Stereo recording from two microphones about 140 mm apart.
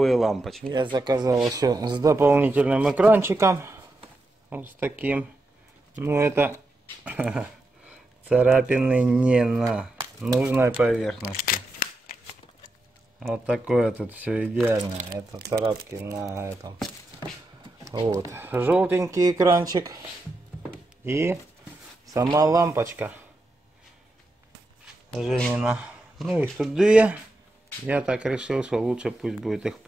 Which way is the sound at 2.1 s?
15° right (ahead or behind).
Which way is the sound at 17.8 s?
20° right (ahead or behind).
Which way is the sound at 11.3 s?
90° left.